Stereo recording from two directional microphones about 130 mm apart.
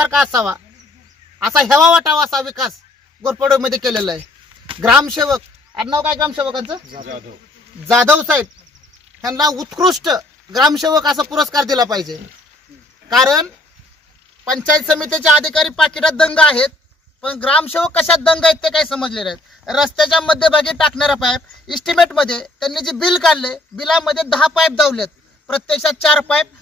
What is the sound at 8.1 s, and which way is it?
Speech, 15° right (ahead or behind).